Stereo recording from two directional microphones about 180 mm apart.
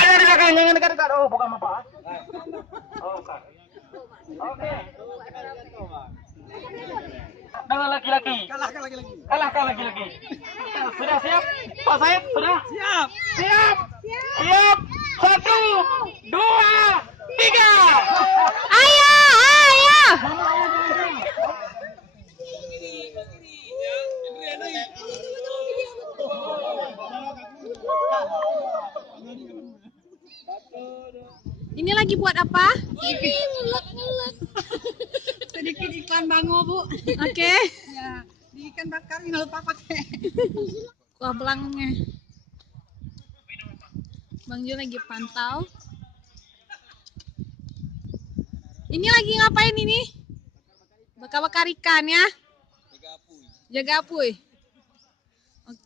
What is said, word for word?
Ada ka kanya nga ka. Oh, buka mapa. Oh, ka. Okay. Dengan laki-laki. Kalah kan laki-laki. Kalah kan laki-laki. Sudah siap? Pak Said, sudah? Siap. Siap. Siap. Satu, dua, tiga. Ayo, ayo. Ini lagi buat apa? Ini ngulek-ngulek. Sedikit iklan bango, Bu. Oke. Okay. Ya, di ikan bakar nggak lupa pakai kuah belangnya. Bang Jo lagi pantau. Ini lagi ngapain ini? Bakar-bakar ikan ya? Jaga apuy. Jaga apuy. Oke.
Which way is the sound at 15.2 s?
45° right (ahead or behind).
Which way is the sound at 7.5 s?
20° left (ahead or behind).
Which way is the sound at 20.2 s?
20° right (ahead or behind).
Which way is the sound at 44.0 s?
5° left (ahead or behind).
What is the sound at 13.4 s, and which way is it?
Speech, 45° right (ahead or behind).